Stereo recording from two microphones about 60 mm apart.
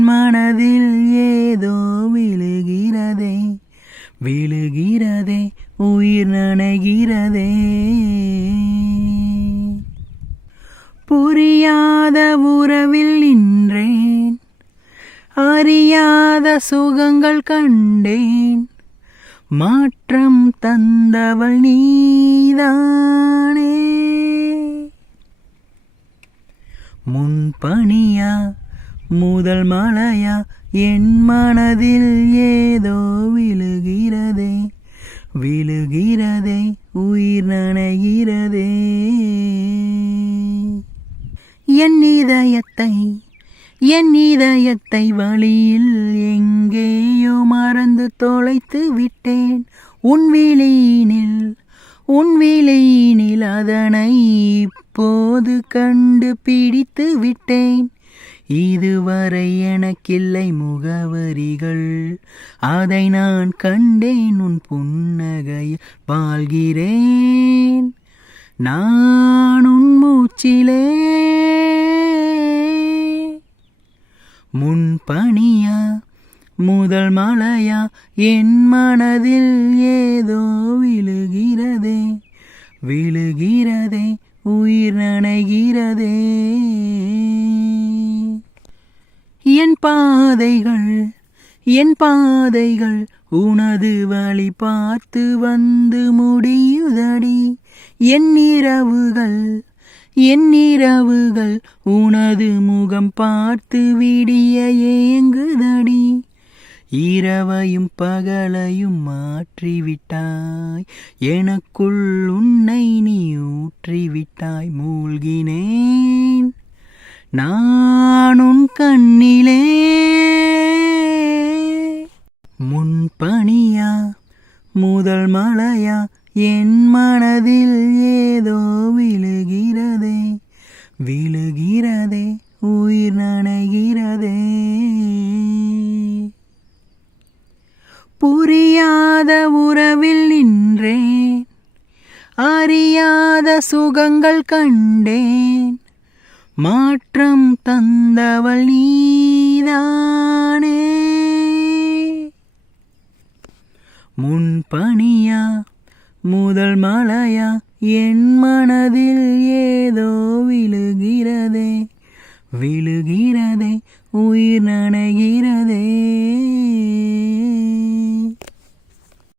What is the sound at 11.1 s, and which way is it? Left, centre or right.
Music, right.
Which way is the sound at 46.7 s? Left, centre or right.
Right.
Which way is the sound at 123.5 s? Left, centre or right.
Right.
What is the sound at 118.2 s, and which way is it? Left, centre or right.
Speech, right.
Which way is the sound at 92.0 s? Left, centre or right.
Right.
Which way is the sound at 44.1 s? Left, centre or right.
Right.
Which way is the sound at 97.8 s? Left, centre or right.
Right.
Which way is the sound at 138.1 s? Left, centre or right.
Right.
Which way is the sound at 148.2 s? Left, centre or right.
Right.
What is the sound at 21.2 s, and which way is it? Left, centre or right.
Mantra, right.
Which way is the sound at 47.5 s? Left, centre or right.
Right.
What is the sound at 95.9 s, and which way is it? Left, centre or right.
Music, right.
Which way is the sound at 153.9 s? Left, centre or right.
Right.